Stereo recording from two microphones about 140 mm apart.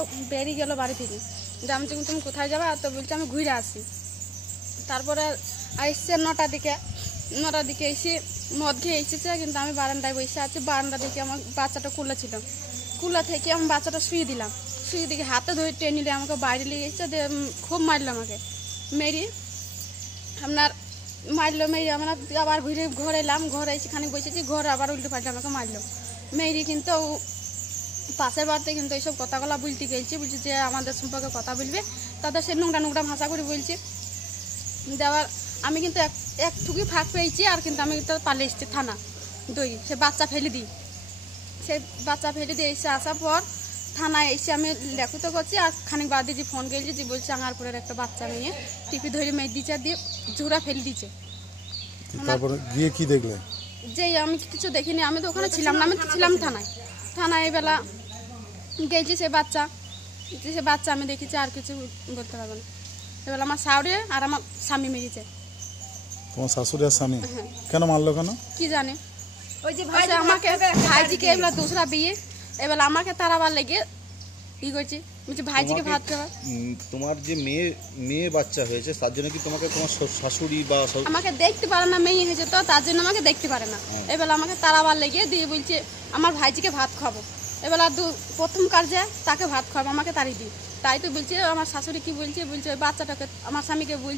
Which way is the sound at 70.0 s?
15° left (ahead or behind).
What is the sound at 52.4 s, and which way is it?
A woman's voice, 25° left (ahead or behind).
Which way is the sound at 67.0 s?
25° left (ahead or behind).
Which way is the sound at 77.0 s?
75° left (ahead or behind).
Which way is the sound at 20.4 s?
10° left (ahead or behind).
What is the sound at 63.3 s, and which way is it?
A woman's voice, 10° left (ahead or behind).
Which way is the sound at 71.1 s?
15° left (ahead or behind).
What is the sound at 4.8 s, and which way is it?
Speech, 5° left (ahead or behind).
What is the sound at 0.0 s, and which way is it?
Speech, 10° left (ahead or behind).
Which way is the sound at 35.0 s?
10° left (ahead or behind).